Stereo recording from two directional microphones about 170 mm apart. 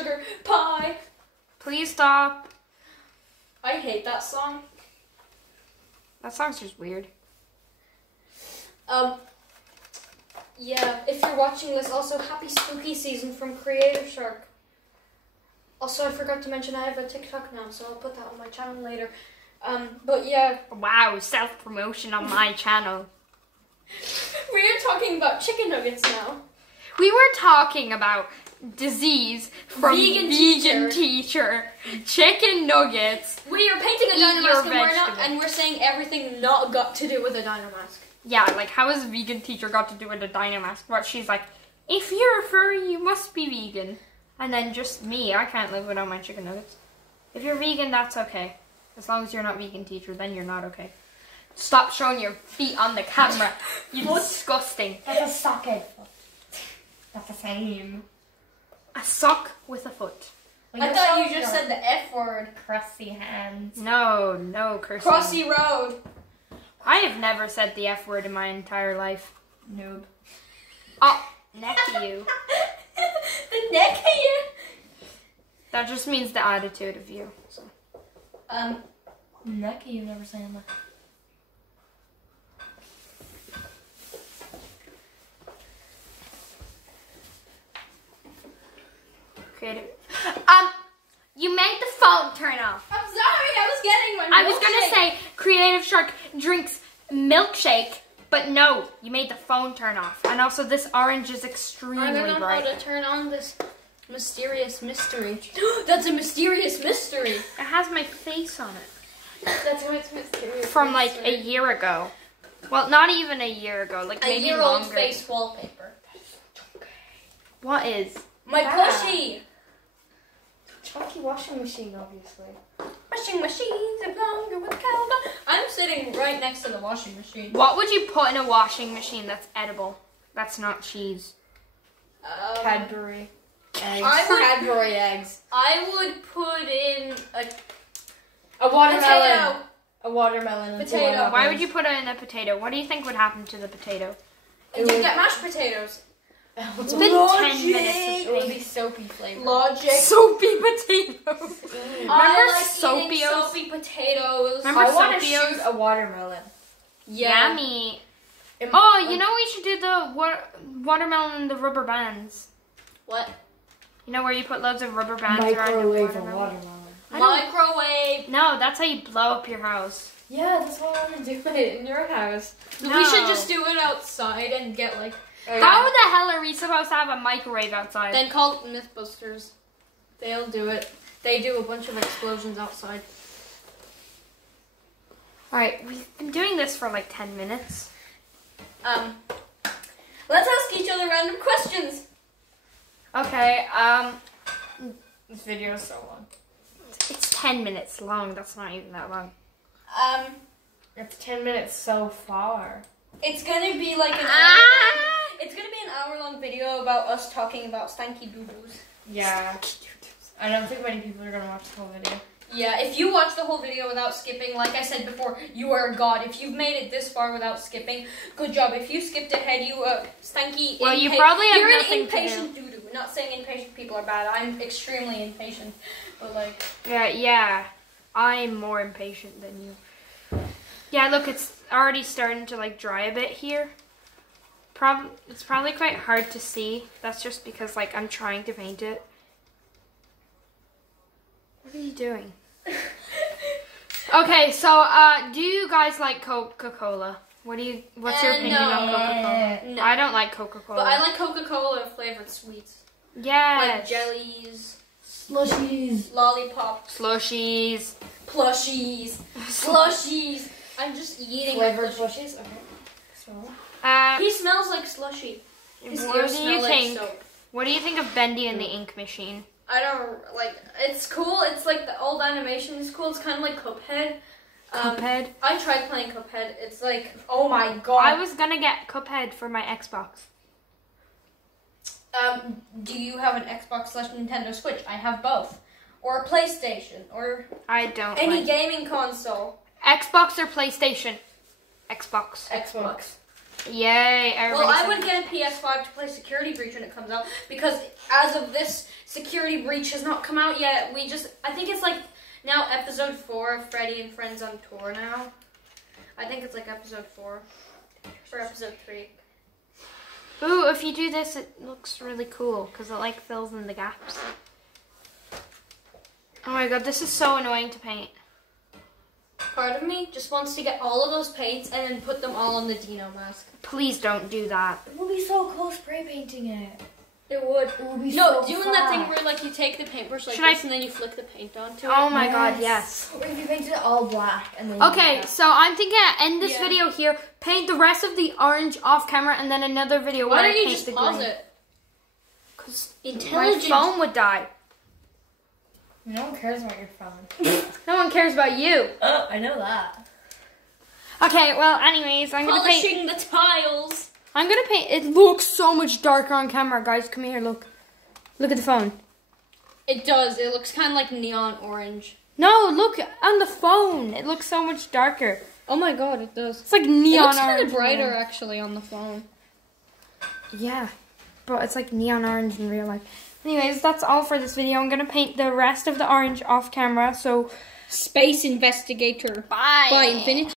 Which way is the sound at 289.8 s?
5° left (ahead or behind).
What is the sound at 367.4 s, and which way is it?
Speech, 25° right (ahead or behind).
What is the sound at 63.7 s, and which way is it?
A woman's voice, 10° left (ahead or behind).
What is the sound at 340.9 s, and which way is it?
A woman's voice, 25° right (ahead or behind).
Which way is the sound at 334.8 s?
15° left (ahead or behind).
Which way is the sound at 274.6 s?
5° left (ahead or behind).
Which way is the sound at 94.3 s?
10° left (ahead or behind).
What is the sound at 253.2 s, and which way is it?
Speech, 5° left (ahead or behind).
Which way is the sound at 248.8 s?
10° left (ahead or behind).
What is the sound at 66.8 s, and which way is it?
A woman's voice, 10° left (ahead or behind).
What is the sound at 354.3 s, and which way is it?
A woman's voice, 5° left (ahead or behind).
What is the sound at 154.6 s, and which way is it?
A woman's voice, 10° left (ahead or behind).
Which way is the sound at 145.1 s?
15° right (ahead or behind).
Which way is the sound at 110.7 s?
Centre (ahead or behind).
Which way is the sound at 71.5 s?
10° left (ahead or behind).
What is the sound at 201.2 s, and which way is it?
A woman's voice, 50° right (ahead or behind).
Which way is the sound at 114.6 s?
15° right (ahead or behind).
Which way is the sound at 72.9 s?
15° right (ahead or behind).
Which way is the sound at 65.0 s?
15° right (ahead or behind).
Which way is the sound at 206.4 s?
10° right (ahead or behind).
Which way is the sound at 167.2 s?
20° right (ahead or behind).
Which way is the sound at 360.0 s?
30° right (ahead or behind).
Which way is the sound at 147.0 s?
15° left (ahead or behind).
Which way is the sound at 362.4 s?
Centre (ahead or behind).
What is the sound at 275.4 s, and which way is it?
A woman's voice, 15° right (ahead or behind).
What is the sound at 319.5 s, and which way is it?
A woman's voice, 20° right (ahead or behind).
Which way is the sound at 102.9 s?
30° right (ahead or behind).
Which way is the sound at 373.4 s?
5° left (ahead or behind).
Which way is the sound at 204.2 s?
5° left (ahead or behind).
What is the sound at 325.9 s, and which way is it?
A woman's voice, 55° right (ahead or behind).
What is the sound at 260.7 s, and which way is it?
A woman's voice, 20° right (ahead or behind).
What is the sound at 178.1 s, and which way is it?
Speech, 20° right (ahead or behind).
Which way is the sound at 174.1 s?
20° right (ahead or behind).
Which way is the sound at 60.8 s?
15° right (ahead or behind).